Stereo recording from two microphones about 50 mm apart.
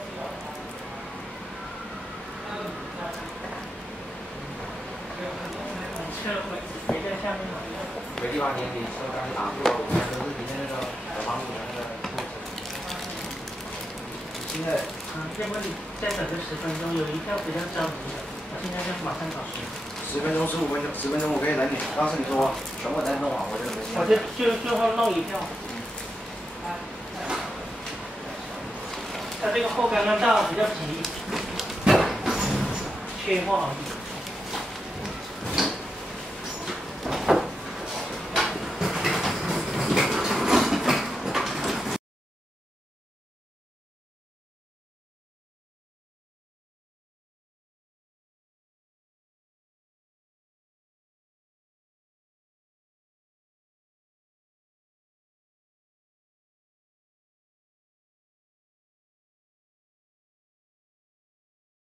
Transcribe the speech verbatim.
每地方年底收单打破了，我们都是里面那个小房子的那个过程。现在，嗯，要不你再等个十分钟，有一票比较着急的，我现在就马上搞。十分钟、十五分钟、十分钟我可以等你。当时你说我全部再弄完，我就没事。我就就最后弄一票。他这个货刚刚到，比较急，缺货而已。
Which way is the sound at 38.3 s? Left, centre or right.
Centre.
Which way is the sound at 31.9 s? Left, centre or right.
Centre.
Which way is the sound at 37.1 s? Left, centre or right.
Centre.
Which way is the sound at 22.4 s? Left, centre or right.
Centre.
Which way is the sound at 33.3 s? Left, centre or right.
Centre.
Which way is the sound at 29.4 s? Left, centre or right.
Centre.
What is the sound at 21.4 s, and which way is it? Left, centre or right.
Speech, left.